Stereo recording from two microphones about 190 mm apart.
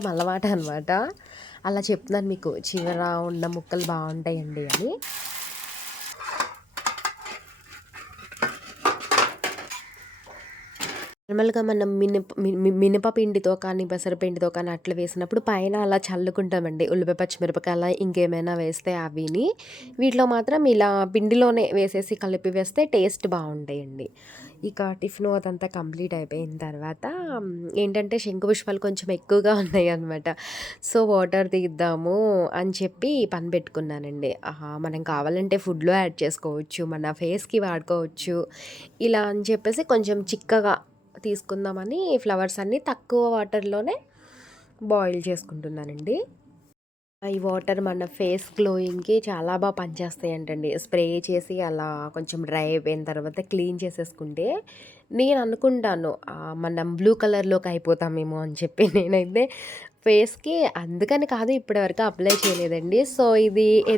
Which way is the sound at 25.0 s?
30° left (ahead or behind).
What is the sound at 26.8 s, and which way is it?
A woman's voice, 5° left (ahead or behind).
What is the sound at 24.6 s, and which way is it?
A woman's voice, 15° left (ahead or behind).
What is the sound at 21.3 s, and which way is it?
A woman's voice, 5° right (ahead or behind).